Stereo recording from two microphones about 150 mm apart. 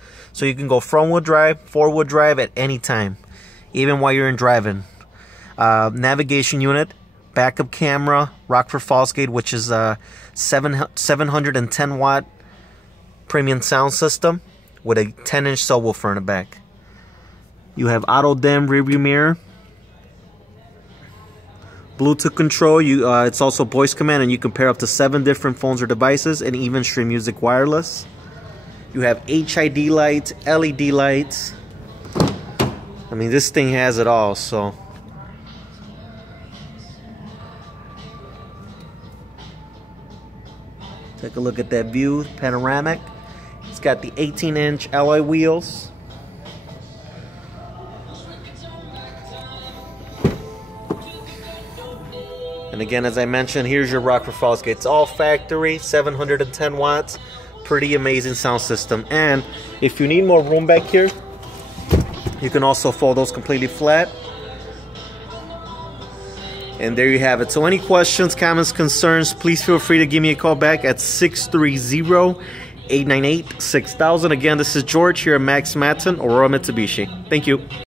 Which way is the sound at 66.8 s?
10° left (ahead or behind).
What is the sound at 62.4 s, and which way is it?
Speech, 20° left (ahead or behind).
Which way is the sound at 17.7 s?
25° left (ahead or behind).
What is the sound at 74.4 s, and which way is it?
Speech, 5° left (ahead or behind).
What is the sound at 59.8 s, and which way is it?
Speech, 65° left (ahead or behind).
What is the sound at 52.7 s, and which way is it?
A man's voice, centre (ahead or behind).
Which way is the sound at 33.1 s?
5° right (ahead or behind).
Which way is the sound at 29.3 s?
5° left (ahead or behind).